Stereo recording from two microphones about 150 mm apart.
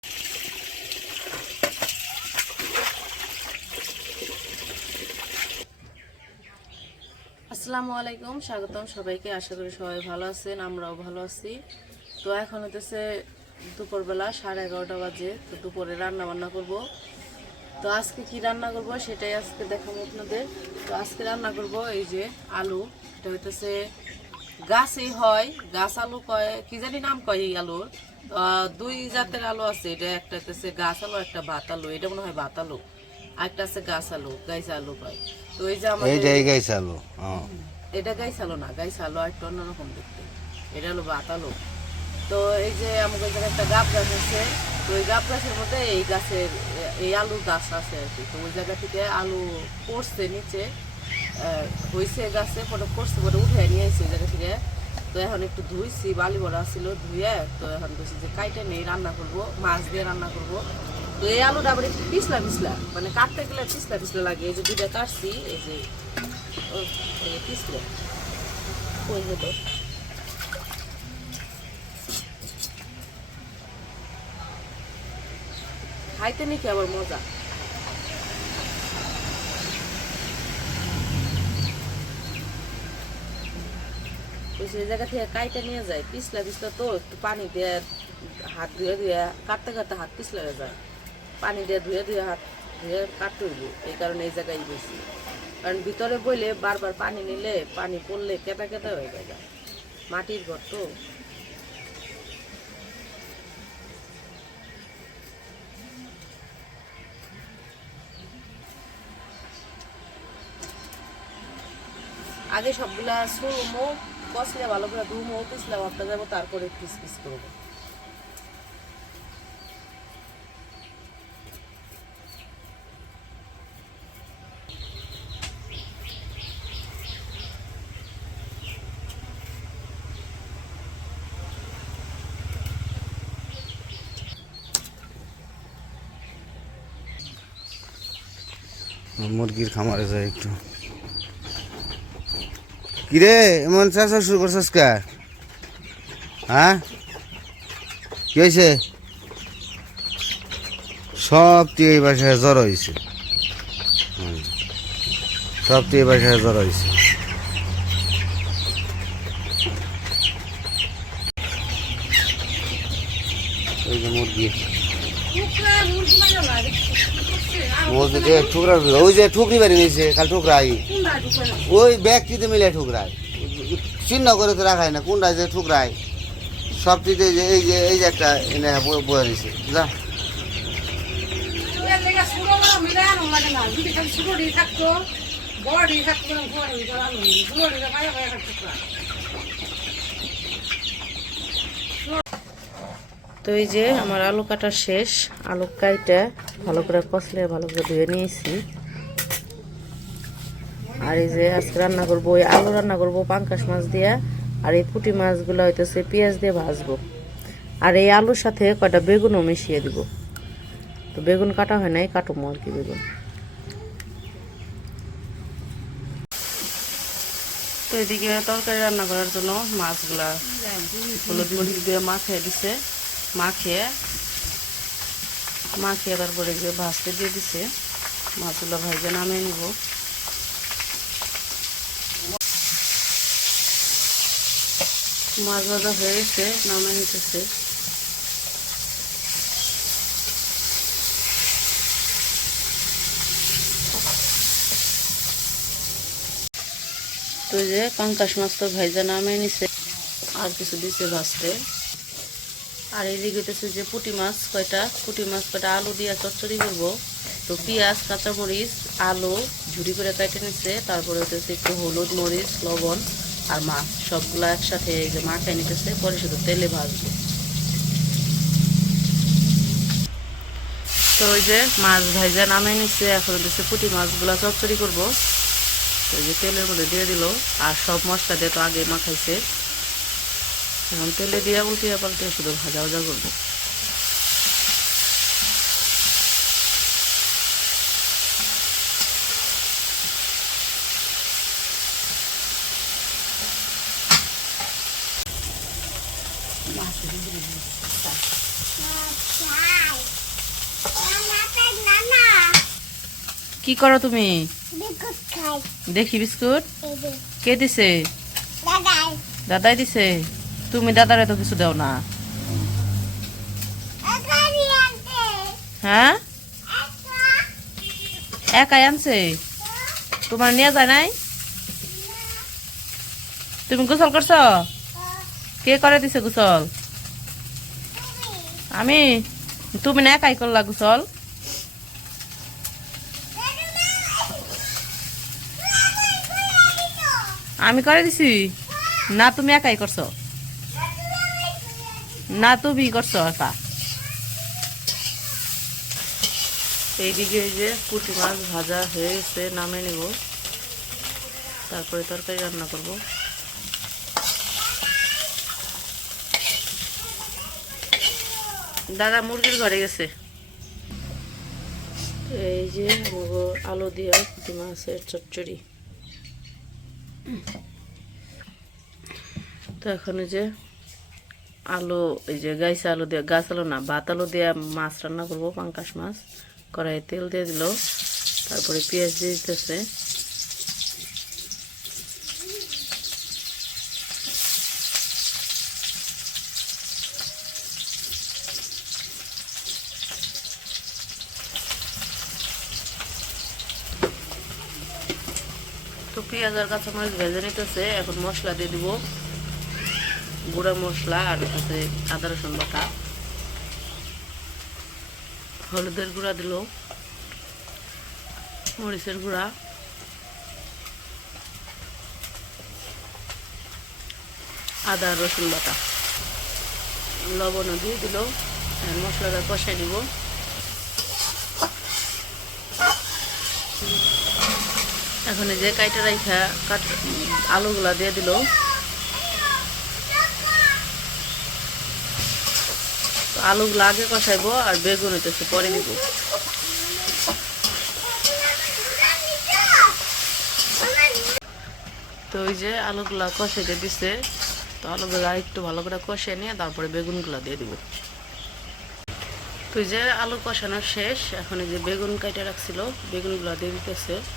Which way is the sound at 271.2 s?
5° left (ahead or behind).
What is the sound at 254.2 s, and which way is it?
Speech, 5° left (ahead or behind).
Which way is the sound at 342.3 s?
5° right (ahead or behind).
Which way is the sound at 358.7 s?
Centre (ahead or behind).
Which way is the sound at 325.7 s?
5° right (ahead or behind).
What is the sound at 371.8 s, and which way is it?
A woman's voice, 5° right (ahead or behind).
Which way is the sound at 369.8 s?
5° right (ahead or behind).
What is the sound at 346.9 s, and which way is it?
Speech, centre (ahead or behind).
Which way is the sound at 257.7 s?
Centre (ahead or behind).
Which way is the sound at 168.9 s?
10° right (ahead or behind).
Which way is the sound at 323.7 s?
5° right (ahead or behind).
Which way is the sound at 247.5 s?
Centre (ahead or behind).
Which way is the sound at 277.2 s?
10° left (ahead or behind).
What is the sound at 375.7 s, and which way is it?
A woman's voice, 10° right (ahead or behind).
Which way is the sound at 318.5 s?
5° right (ahead or behind).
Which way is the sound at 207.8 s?
15° left (ahead or behind).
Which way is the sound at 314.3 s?
5° right (ahead or behind).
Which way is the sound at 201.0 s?
20° left (ahead or behind).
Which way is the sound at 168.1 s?
10° right (ahead or behind).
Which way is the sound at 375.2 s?
5° left (ahead or behind).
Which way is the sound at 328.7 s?
5° right (ahead or behind).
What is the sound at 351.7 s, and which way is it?
Speech, 5° left (ahead or behind).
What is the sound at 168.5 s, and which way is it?
Speech, 10° left (ahead or behind).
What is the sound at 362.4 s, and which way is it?
A woman's voice, 5° right (ahead or behind).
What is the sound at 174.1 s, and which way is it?
Speech, 10° right (ahead or behind).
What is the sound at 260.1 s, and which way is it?
Speech, centre (ahead or behind).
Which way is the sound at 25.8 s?
5° right (ahead or behind).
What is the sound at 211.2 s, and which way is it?
Speech, 15° left (ahead or behind).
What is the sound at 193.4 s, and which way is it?
Speech, 10° right (ahead or behind).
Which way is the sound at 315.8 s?
Centre (ahead or behind).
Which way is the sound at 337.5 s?
5° right (ahead or behind).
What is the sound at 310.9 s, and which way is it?
Speech, 5° right (ahead or behind).